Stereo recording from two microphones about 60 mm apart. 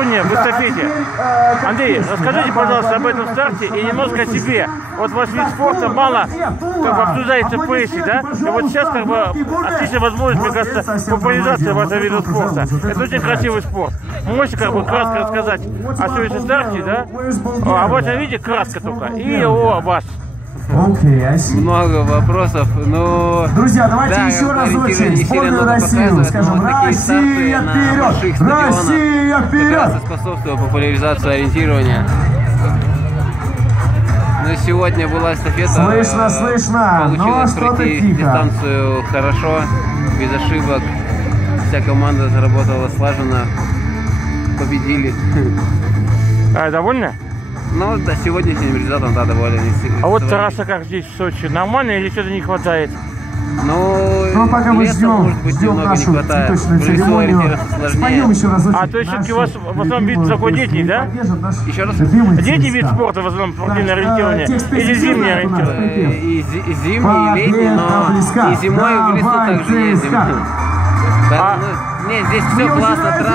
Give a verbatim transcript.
В эстафете. Андрей, расскажите, пожалуйста, об этом старте и немножко о себе. Вот ваш вид спорта мало как бы обсуждается в прессе, да? И вот сейчас как бы отличная возможность, мне кажется, популяризация вашего вида спорта. Это очень красивый спорт. Можете как бы кратко рассказать о сегодняшнем старте, да? О вашем виде кратко только. И о вас. Много вопросов, но... Друзья, давайте да, еще разочек сборную Россию, скажем, вот Россия вперед! Россия вперед! Способствовала популяризации ориентирования. Но сегодня была эстафета. Слышно, слышно, получилось пройти дистанцию хорошо, без ошибок. Вся команда заработала слаженно, победили. А, довольны? Ну, да, сегодняшним результатом, да, довольно. А вот трасса как здесь, в Сочи, нормально или что-то не хватает? Ну, ну пока мы ждем, может быть, ждем нашу цветочную церемонию. Споем еще разочек. А, то есть все-таки у вас в основном вид такой летний, да? Еще раз? Летний вид спорта в основном спортивное ориентирование? Или зимнее ориентирование? И зимний, и летний, но и зимой в лесу также ездим. Не, здесь все классно.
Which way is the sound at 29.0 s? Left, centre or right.
Centre.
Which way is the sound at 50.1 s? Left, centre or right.
Centre.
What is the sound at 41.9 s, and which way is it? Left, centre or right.
A man's voice, left.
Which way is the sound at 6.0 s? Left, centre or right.
Centre.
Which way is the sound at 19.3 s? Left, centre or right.
Right.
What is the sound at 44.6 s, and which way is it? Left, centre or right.
Speech, left.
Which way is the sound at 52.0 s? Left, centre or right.
Centre.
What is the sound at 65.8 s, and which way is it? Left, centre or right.
Speech, left.